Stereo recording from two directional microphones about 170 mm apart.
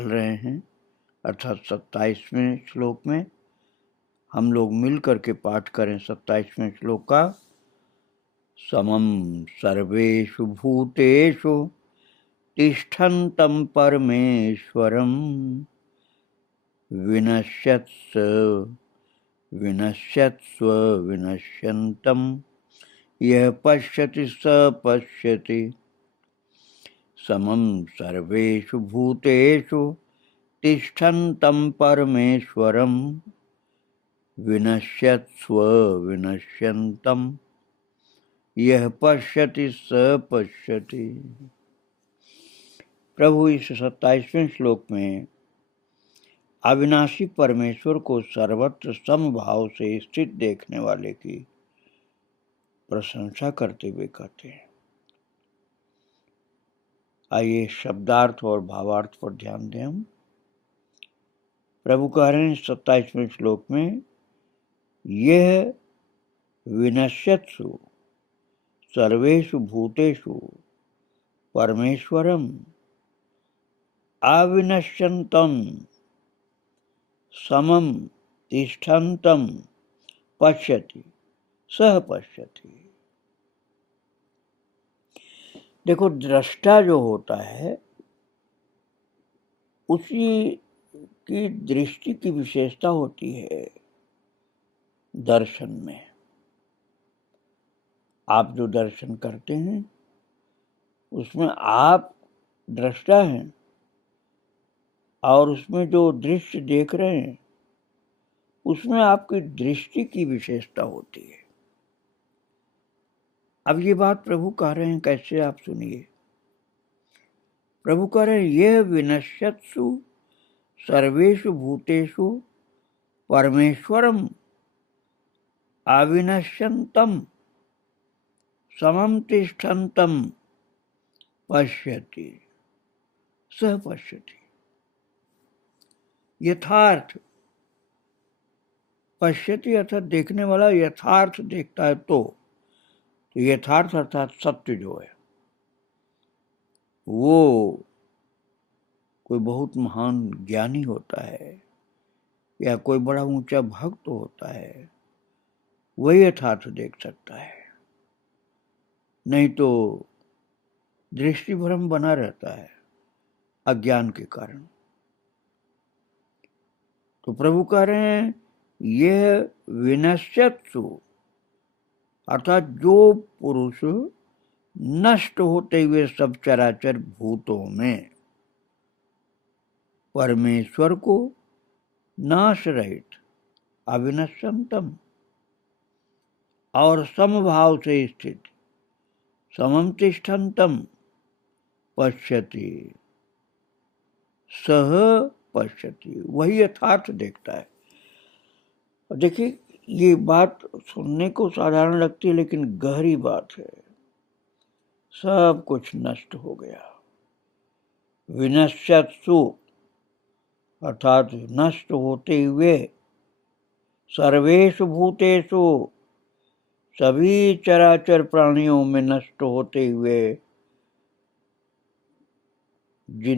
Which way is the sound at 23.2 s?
60° left (ahead or behind).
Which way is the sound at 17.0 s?
60° left (ahead or behind).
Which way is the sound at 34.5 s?
60° left (ahead or behind).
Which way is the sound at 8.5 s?
60° left (ahead or behind).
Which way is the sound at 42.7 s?
60° left (ahead or behind).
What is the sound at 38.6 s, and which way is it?
Speech, 60° left (ahead or behind).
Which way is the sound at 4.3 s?
55° left (ahead or behind).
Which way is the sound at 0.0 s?
60° left (ahead or behind).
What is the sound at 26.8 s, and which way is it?
Speech, 60° left (ahead or behind).